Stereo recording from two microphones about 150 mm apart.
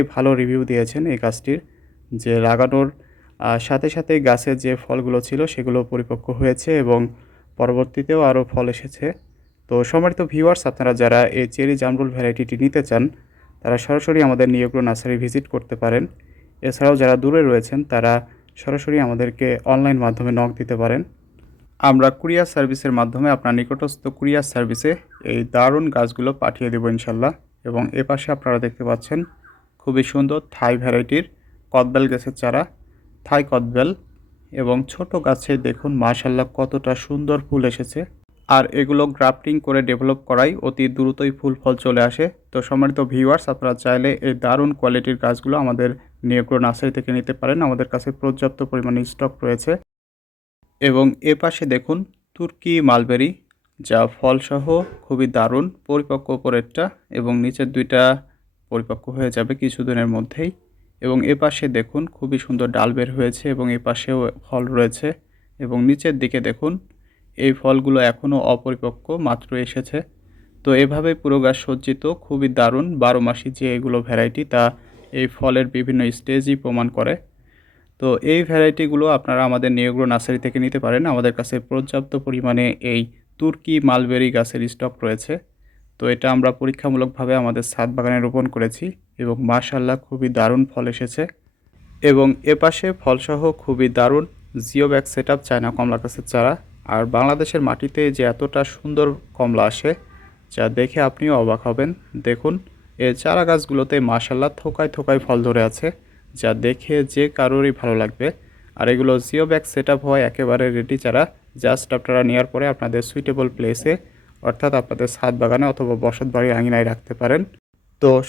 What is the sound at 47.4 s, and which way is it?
Speech, 15° left (ahead or behind).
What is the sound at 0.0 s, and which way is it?
Speech, 15° left (ahead or behind).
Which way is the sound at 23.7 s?
15° left (ahead or behind).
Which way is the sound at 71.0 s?
10° left (ahead or behind).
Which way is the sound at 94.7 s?
10° left (ahead or behind).